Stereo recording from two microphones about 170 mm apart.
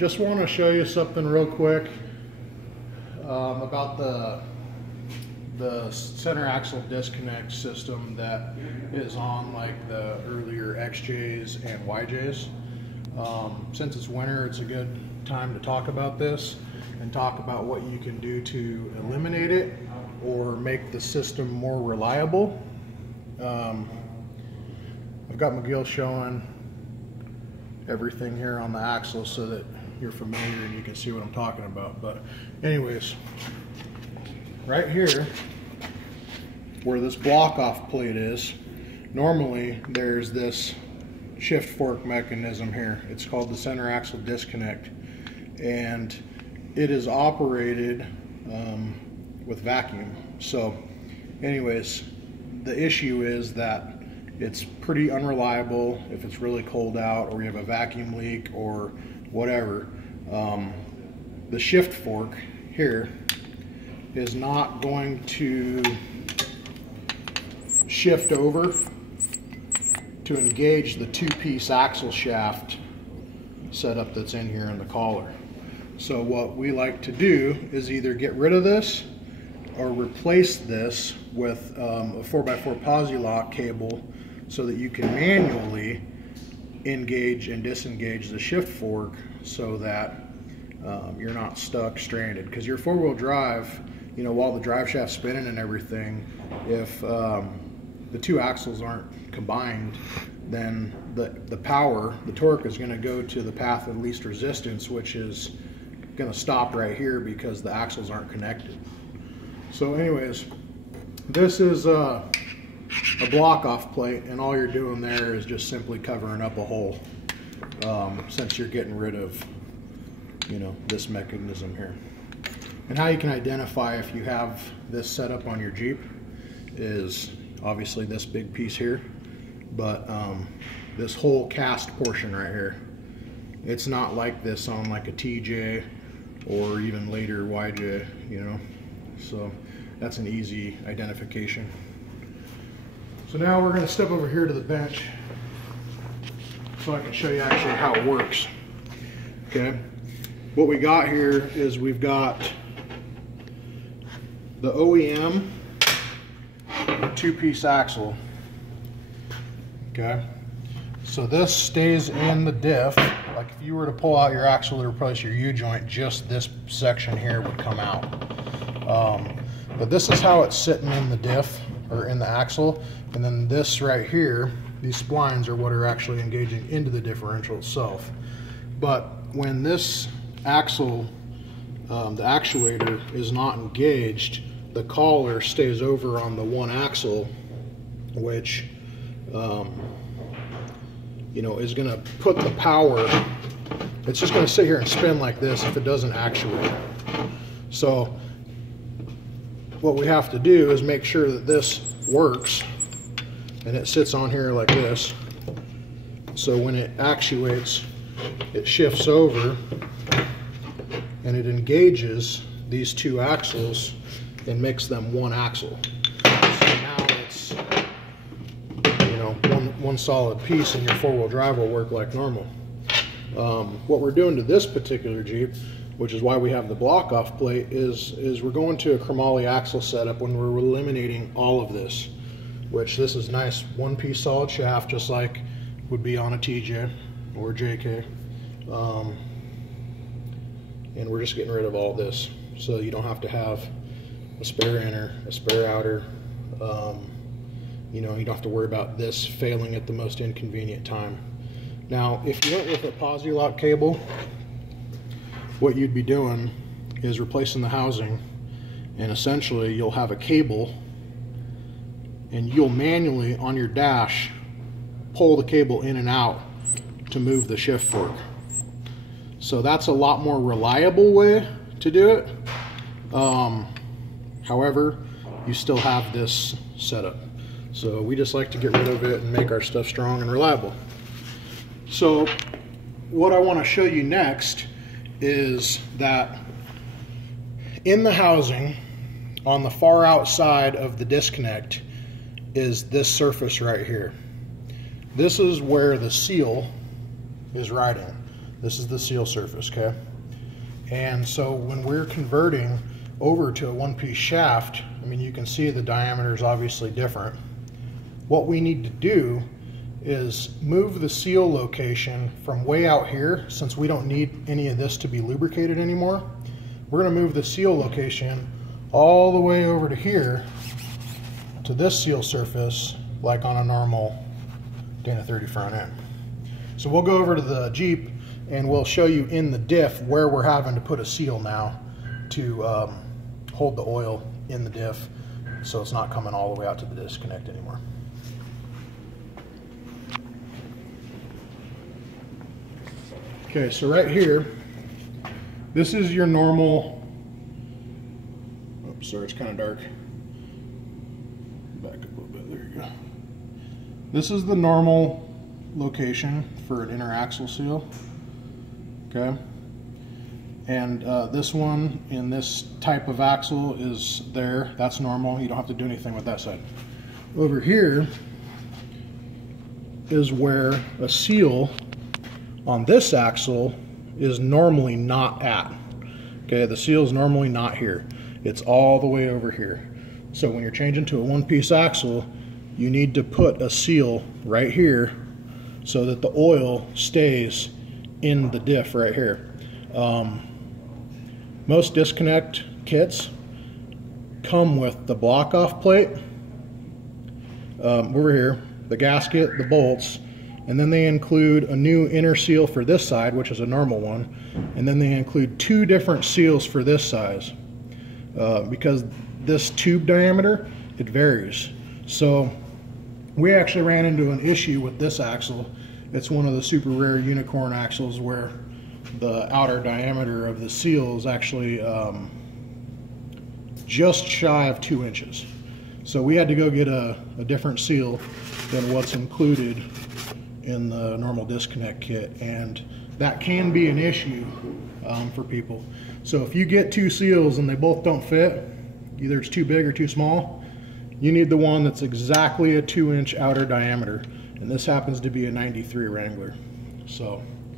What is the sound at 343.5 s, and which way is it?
Speech, 70° right (ahead or behind).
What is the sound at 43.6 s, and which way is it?
Speech, 75° left (ahead or behind).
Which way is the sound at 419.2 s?
55° right (ahead or behind).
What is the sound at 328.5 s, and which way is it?
Speech, 40° left (ahead or behind).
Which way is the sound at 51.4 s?
85° left.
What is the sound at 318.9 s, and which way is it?
Speech, 35° left (ahead or behind).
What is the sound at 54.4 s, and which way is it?
Speech, 70° left (ahead or behind).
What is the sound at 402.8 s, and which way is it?
Speech, 40° right (ahead or behind).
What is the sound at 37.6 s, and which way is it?
Speech, 90° left.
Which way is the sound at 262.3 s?
35° left (ahead or behind).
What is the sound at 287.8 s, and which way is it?
Speech, 65° left (ahead or behind).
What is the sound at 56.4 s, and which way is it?
Speech, 50° left (ahead or behind).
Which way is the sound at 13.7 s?
35° left (ahead or behind).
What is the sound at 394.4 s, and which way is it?
Speech, 40° right (ahead or behind).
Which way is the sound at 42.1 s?
70° left (ahead or behind).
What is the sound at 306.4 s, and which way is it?
A man's voice, 45° left (ahead or behind).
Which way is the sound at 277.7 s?
35° left (ahead or behind).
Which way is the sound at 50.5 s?
60° left (ahead or behind).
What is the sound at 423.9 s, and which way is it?
A man's voice, 45° right (ahead or behind).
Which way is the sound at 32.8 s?
50° left (ahead or behind).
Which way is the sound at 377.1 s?
40° right (ahead or behind).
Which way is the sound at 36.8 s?
40° left (ahead or behind).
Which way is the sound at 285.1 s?
65° left (ahead or behind).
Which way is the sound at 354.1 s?
25° right (ahead or behind).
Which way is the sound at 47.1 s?
85° left.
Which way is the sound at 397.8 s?
40° right (ahead or behind).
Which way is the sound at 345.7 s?
70° right (ahead or behind).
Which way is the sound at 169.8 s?
35° left (ahead or behind).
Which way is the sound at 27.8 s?
20° left (ahead or behind).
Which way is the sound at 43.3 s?
55° left (ahead or behind).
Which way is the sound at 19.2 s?
20° left (ahead or behind).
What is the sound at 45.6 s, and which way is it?
Speech, 90° left.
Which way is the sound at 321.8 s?
45° left (ahead or behind).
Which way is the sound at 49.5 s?
90° left.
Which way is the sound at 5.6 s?
25° left (ahead or behind).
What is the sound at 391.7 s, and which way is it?
Speech, 40° right (ahead or behind).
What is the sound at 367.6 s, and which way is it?
Speech, 40° right (ahead or behind).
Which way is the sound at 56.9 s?
70° left (ahead or behind).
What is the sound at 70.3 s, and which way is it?
Speech, 40° left (ahead or behind).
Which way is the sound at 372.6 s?
45° right (ahead or behind).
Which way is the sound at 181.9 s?
35° left (ahead or behind).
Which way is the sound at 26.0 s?
20° left (ahead or behind).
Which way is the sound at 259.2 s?
35° left (ahead or behind).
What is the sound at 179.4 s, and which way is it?
A man's voice, 25° left (ahead or behind).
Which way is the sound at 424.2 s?
45° right (ahead or behind).